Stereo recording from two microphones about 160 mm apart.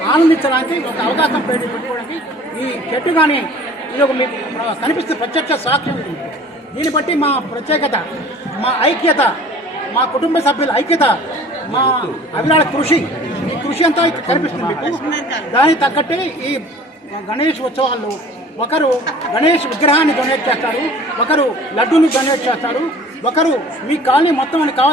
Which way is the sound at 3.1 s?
35° left (ahead or behind).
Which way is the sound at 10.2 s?
40° left (ahead or behind).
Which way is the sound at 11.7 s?
35° left (ahead or behind).